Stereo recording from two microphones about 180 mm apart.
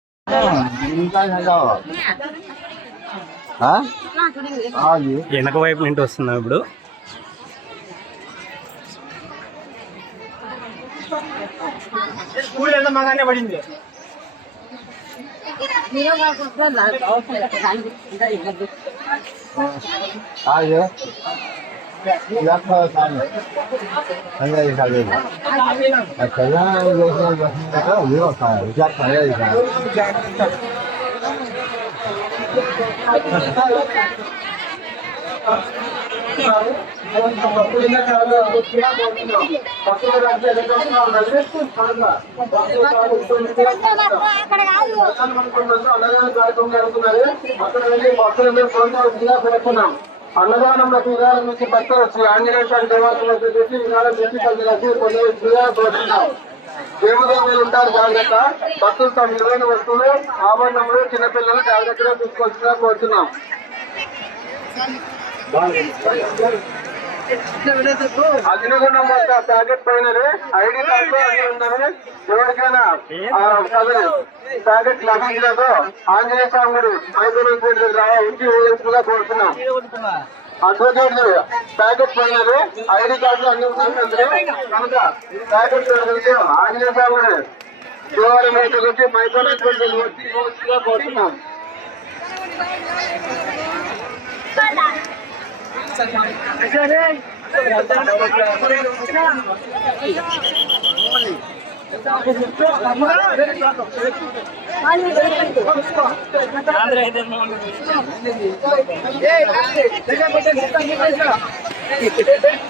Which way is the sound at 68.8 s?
50° left (ahead or behind).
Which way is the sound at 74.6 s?
20° left (ahead or behind).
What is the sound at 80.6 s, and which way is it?
A man's voice, 25° left (ahead or behind).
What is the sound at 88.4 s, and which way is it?
A man's voice, 40° left (ahead or behind).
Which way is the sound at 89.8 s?
70° left (ahead or behind).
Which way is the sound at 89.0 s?
55° left (ahead or behind).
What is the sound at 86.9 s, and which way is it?
A man's voice, 25° left (ahead or behind).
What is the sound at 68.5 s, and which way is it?
A man's voice, 25° left (ahead or behind).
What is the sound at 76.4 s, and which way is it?
A man's voice, 40° left (ahead or behind).